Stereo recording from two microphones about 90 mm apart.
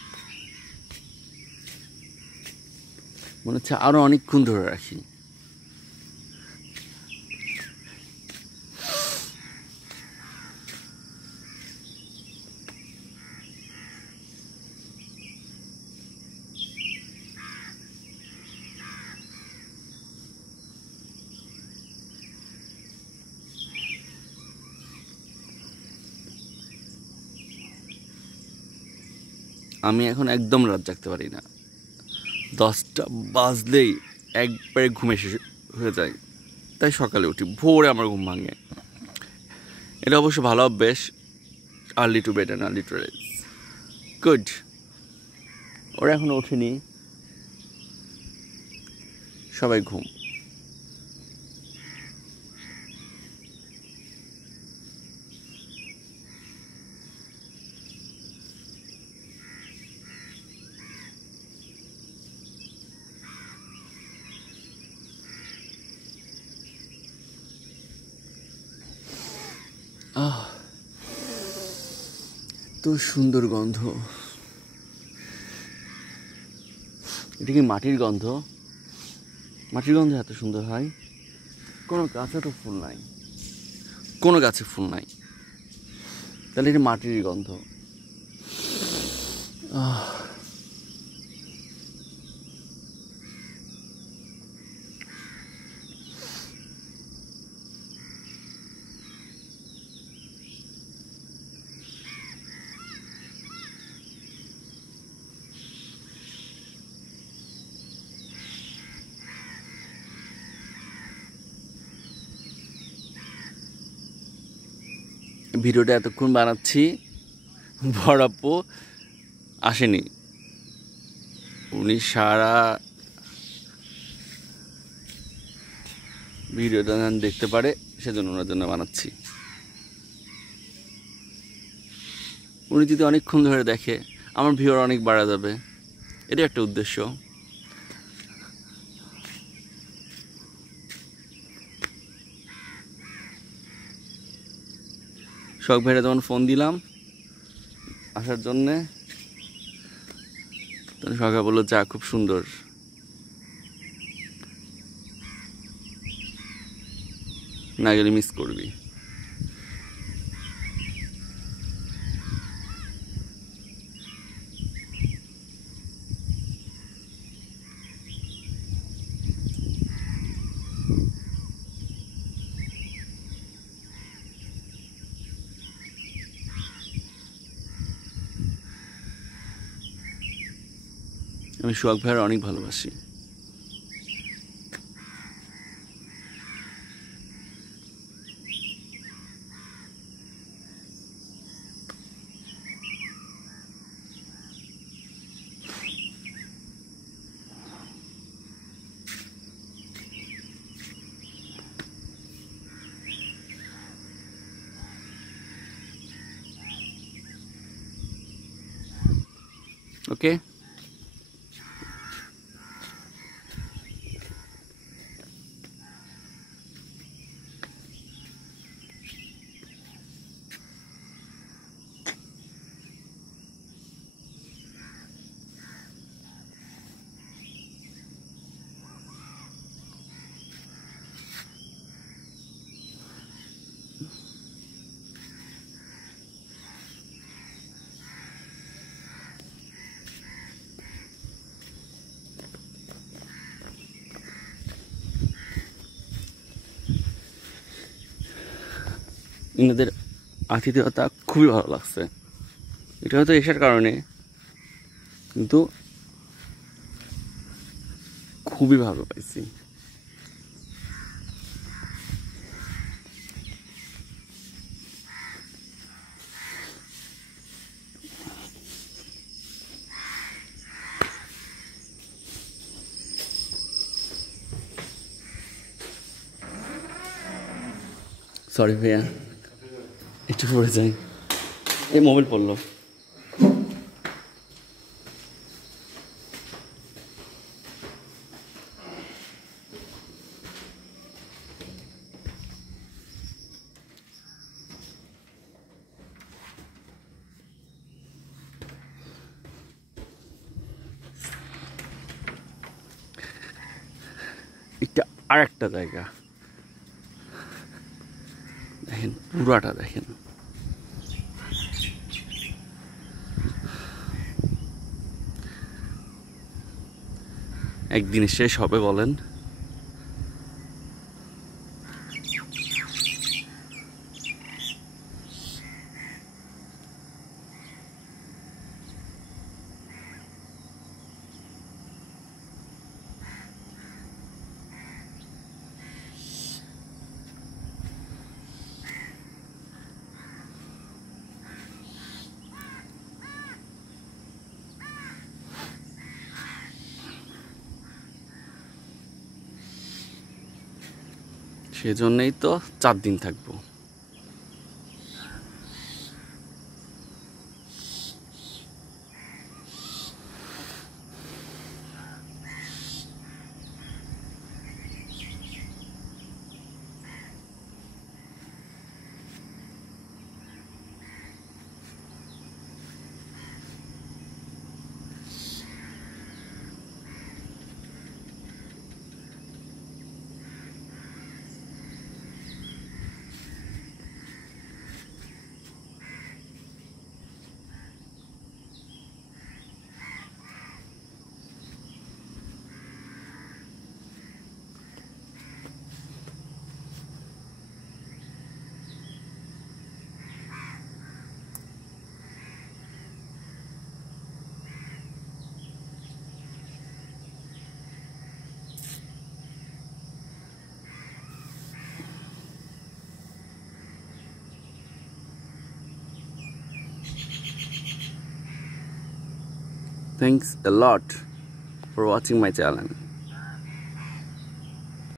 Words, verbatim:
মনে হচ্ছে আরো অনেকক্ষণ ধরে রাখি। আমি এখন একদম রাত জাগতে পারি না, দশটা বাজলেই একবারে ঘুমে শেষ হয়ে যায়, তাই সকালে উঠি, ভোরে আমার ঘুম ভাঙে। এটা অবশ্য ভালো অভ্যেস, early to bed and early to rise, good. ওরা এখনো ওঠেনি, সবাই ঘুম। আহ তো সুন্দর গন্ধ, এটা কি মাটির গন্ধ? মাটির গন্ধ এত সুন্দর হয়? কোনো গাছে তো ফুল নাই, কোনো গাছে ফুল নাই, তাহলে এটা মাটির গন্ধ। আহ ভিডিওটা এতক্ষণ বানাচ্ছি, বড় আপু আসেনি, উনি সারা ভিডিওটা দেখতে পারে সেজন্য ওনার জন্য বানাচ্ছি। উনি যদি অনেকক্ষণ ধরে দেখে আমার ভিউর অনেক বাড়া যাবে, এটা একটা উদ্দেশ্য। শখ ভাইরা যখন ফোন দিলাম আসার জন্যে, তখন শখা বললো যা খুব সুন্দর। না গেলে মিস করবি। আমি শখ ভাইয়ের অনেক ভালোবাসি। ওকে। ইনাদের আতিথেয়তা খুবই ভালো লাগছে। এটা হয়তো এসার কারণে, কিন্তু খুবই ভালো পাইছি। সরি ভাইয়া, একটু পড়ে যাই, এই মোবাইল পড়লো। এটা আর একটা জায়গা দেখেন, পুরাটা দেখেন। একদিনে শেষ হবে বলেন? সেজন্যই তো চার দিন থাকবো। Thanks a lot for watching my channel.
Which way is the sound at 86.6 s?
30° left (ahead or behind).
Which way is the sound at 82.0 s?
45° right (ahead or behind).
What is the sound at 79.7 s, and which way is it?
Speech, 20° right (ahead or behind).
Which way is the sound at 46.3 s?
15° right (ahead or behind).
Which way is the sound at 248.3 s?
80° left.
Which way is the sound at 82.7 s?
25° right (ahead or behind).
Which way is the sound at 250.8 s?
30° left (ahead or behind).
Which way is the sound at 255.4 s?
45° left (ahead or behind).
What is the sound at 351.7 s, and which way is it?
Speech, centre (ahead or behind).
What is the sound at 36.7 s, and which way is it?
Speech, 55° right (ahead or behind).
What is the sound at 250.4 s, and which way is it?
Speech, 20° left (ahead or behind).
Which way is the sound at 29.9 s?
40° right (ahead or behind).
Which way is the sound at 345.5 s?
10° left (ahead or behind).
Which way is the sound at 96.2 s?
40° left (ahead or behind).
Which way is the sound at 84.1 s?
50° right (ahead or behind).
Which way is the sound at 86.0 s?
50° left (ahead or behind).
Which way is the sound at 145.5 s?
10° left (ahead or behind).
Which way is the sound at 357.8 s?
75° right (ahead or behind).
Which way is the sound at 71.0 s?
25° left (ahead or behind).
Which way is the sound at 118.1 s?
15° left (ahead or behind).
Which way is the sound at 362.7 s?
90° right.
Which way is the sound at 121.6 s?
5° left (ahead or behind).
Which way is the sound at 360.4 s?
5° left (ahead or behind).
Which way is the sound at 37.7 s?
15° right (ahead or behind).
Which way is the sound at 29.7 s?
20° right (ahead or behind).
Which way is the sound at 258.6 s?
50° left (ahead or behind).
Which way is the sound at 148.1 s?
20° right (ahead or behind).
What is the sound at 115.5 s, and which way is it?
Speech, 20° left (ahead or behind).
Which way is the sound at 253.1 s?
10° left (ahead or behind).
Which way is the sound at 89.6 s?
50° left (ahead or behind).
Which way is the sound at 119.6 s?
Centre (ahead or behind).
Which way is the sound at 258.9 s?
35° left (ahead or behind).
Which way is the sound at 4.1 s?
35° left (ahead or behind).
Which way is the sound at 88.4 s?
90° left.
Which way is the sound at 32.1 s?
15° right (ahead or behind).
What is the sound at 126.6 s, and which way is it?
Speech, 10° right (ahead or behind).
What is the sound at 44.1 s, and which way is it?
Cricket, 5° right (ahead or behind).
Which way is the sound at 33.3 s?
20° right (ahead or behind).